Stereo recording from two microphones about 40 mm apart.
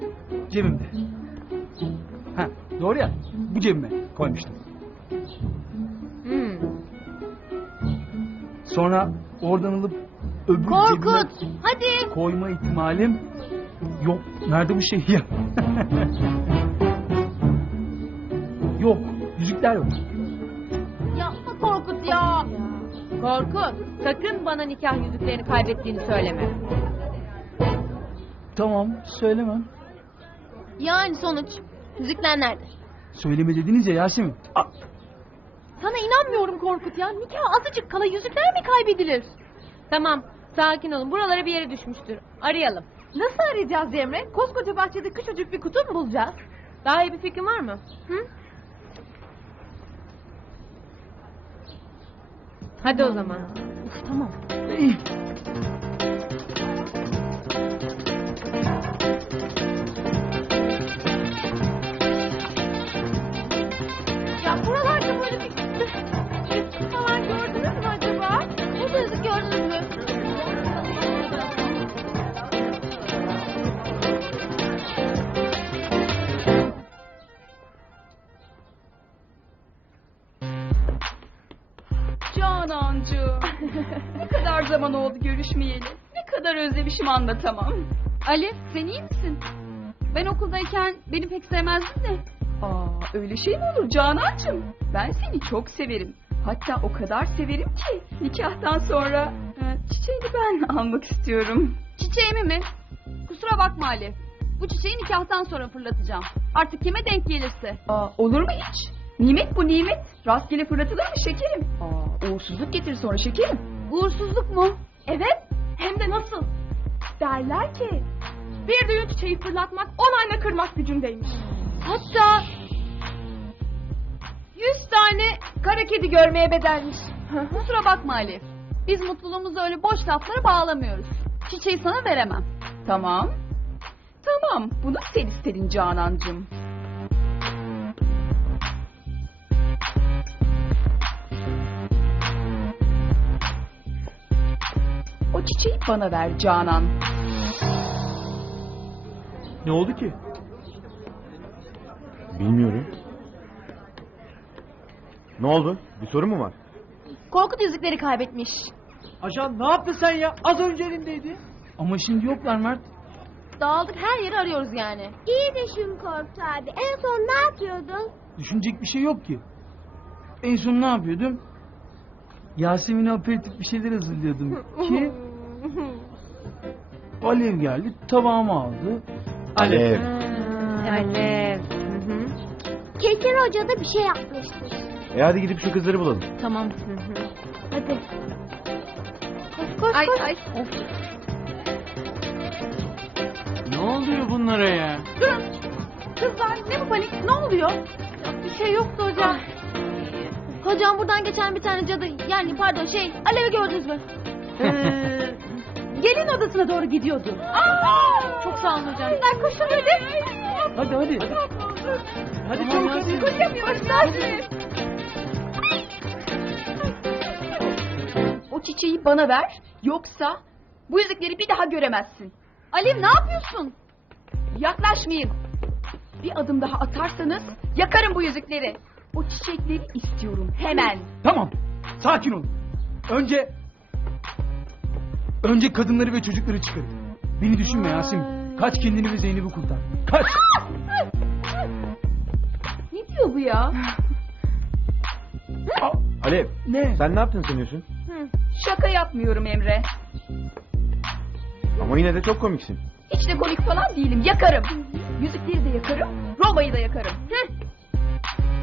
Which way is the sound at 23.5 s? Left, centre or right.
Right.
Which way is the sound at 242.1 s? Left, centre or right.
Right.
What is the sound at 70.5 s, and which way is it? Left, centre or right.
Music, right.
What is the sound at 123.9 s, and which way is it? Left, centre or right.
Speech, right.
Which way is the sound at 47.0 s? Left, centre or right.
Right.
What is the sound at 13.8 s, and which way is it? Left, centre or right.
Music, right.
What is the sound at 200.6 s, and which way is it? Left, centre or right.
Speech, right.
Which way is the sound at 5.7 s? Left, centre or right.
Right.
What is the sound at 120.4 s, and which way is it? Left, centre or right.
Music, right.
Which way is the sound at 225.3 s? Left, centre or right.
Right.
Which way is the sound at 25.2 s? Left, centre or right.
Centre.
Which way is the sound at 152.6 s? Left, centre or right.
Right.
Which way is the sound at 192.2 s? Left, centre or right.
Right.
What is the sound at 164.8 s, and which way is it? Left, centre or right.
A woman's voice, right.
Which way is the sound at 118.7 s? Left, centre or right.
Right.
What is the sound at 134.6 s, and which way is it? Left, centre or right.
Music, right.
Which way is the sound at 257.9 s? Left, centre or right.
Right.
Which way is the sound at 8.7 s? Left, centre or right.
Right.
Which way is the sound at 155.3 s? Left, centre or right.
Right.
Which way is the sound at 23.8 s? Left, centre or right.
Right.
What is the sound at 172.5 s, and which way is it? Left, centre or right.
A woman's voice, right.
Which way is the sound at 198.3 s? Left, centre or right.
Right.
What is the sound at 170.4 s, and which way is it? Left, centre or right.
A woman's voice, right.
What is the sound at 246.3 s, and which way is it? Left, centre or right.
A man's voice, right.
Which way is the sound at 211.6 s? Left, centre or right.
Right.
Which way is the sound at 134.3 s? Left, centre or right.
Right.